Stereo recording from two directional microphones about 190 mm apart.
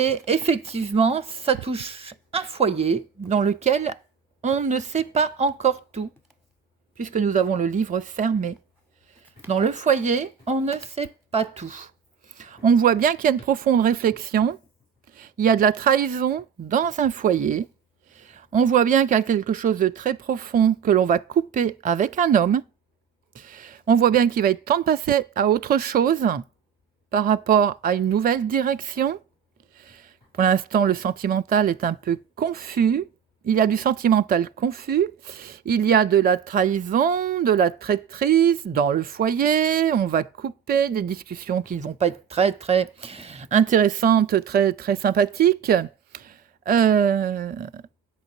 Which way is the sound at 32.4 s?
50° right (ahead or behind).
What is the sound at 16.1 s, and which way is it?
A woman's voice, 50° right (ahead or behind).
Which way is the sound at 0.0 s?
35° right (ahead or behind).